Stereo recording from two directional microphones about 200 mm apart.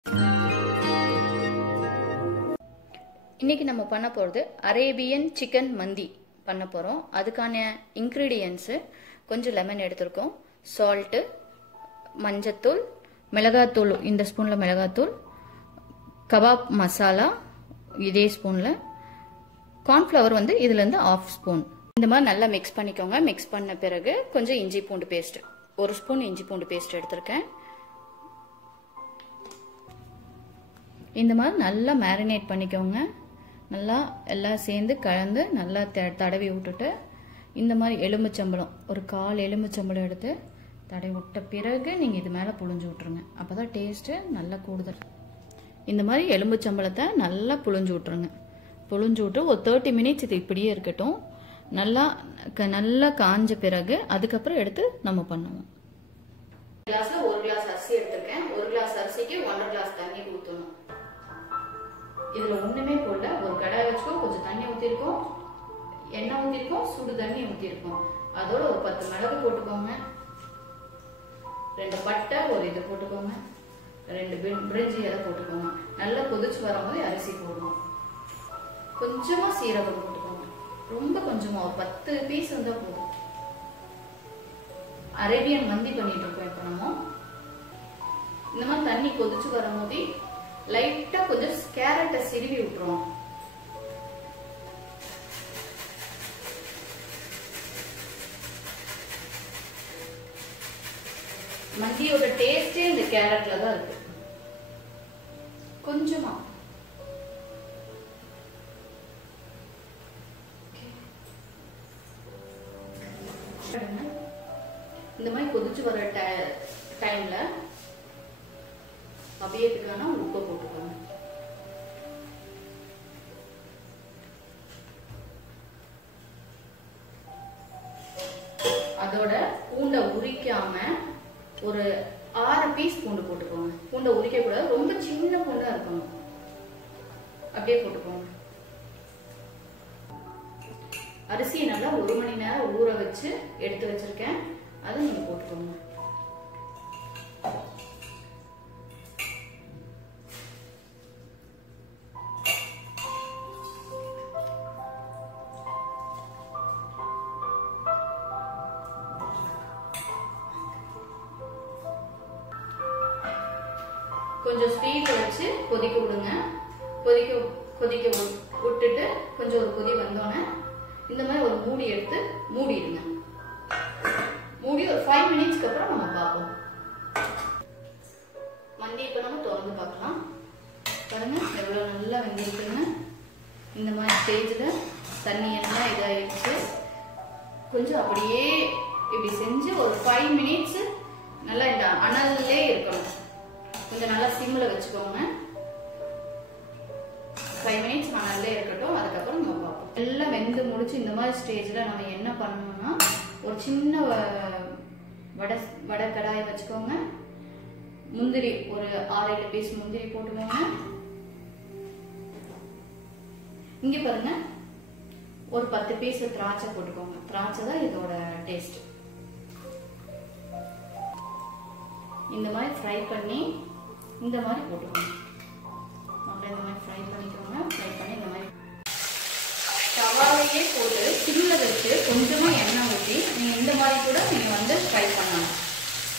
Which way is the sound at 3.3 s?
50° left (ahead or behind).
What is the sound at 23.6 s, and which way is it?
A woman's voice, 45° left (ahead or behind).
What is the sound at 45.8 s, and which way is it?
A woman's voice, 35° left (ahead or behind).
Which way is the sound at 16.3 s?
50° left (ahead or behind).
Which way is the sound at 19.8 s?
50° left (ahead or behind).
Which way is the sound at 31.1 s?
45° left (ahead or behind).